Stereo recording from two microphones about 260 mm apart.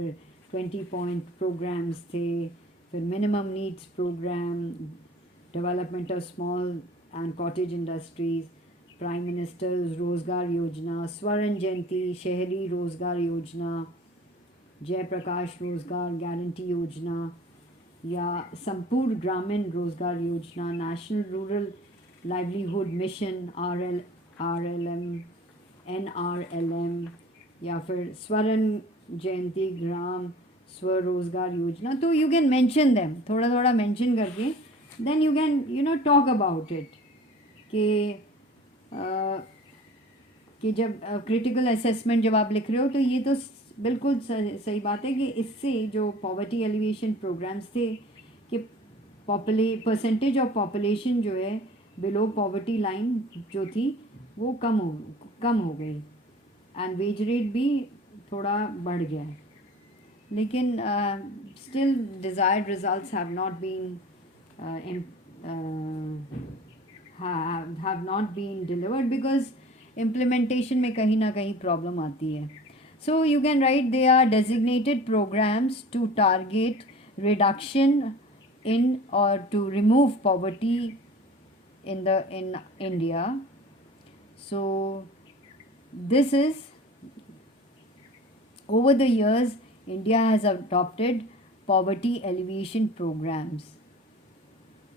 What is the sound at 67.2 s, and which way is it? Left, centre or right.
A woman's voice, left.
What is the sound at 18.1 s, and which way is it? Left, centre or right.
Speech, left.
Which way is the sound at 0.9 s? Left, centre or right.
Left.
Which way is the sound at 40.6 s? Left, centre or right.
Left.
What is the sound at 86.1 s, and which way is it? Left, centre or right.
A woman's voice, left.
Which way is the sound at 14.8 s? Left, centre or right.
Left.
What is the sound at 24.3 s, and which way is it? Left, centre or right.
A woman's voice, left.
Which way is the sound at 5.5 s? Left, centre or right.
Left.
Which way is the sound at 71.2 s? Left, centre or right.
Left.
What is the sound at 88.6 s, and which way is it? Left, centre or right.
A woman's voice, left.